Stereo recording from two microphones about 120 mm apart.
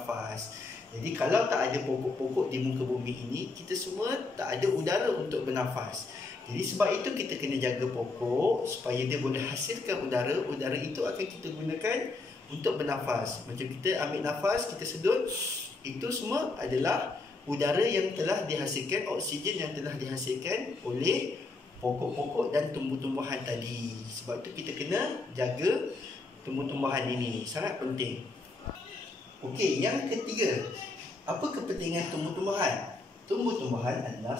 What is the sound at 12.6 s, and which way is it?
Speech, 25° right (ahead or behind).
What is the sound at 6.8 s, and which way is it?
Speech, 25° right (ahead or behind).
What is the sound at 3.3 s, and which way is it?
Speech, 25° right (ahead or behind).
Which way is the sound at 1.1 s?
15° right (ahead or behind).